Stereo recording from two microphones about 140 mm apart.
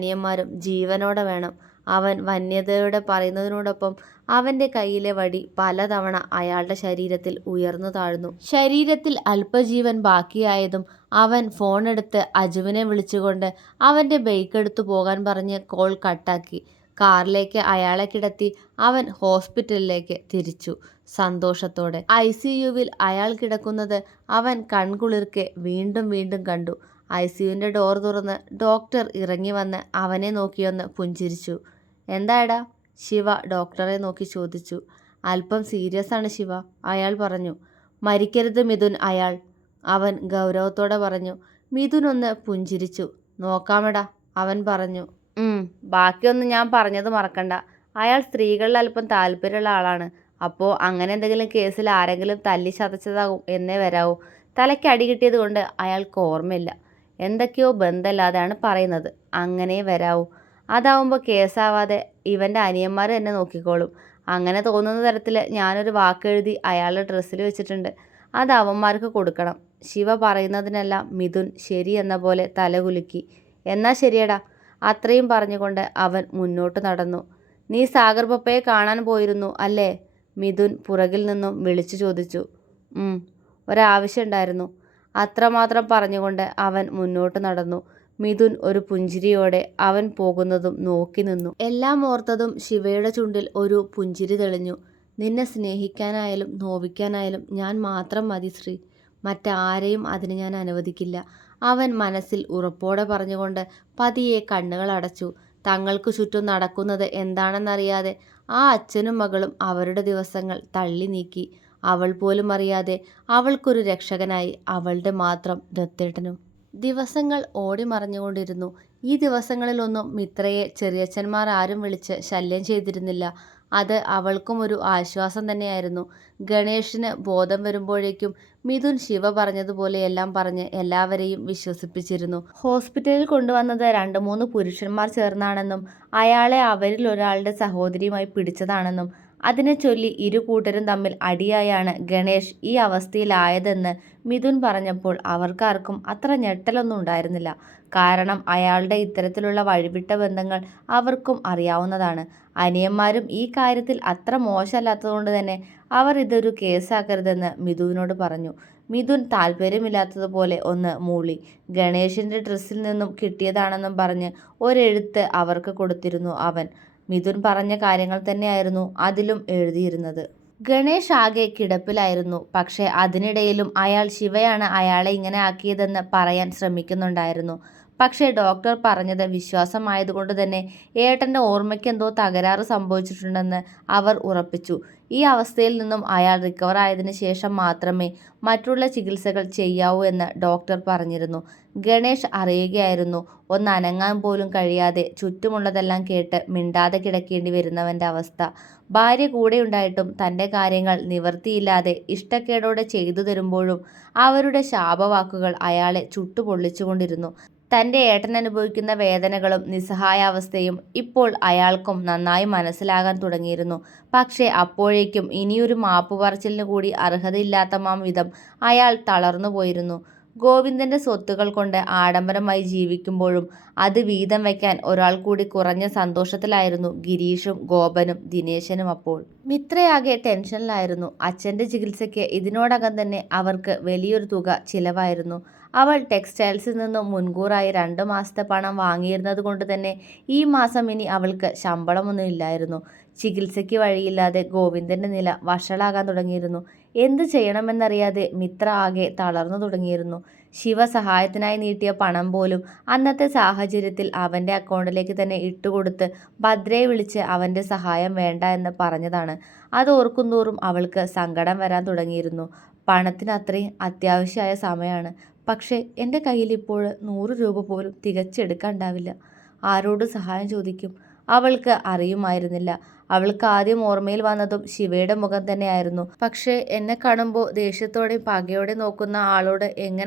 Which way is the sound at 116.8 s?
30° right (ahead or behind).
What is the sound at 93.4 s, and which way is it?
A woman's voice, 25° right (ahead or behind).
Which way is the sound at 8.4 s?
35° right (ahead or behind).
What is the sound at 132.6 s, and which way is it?
A woman's voice, 15° right (ahead or behind).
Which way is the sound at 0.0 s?
25° right (ahead or behind).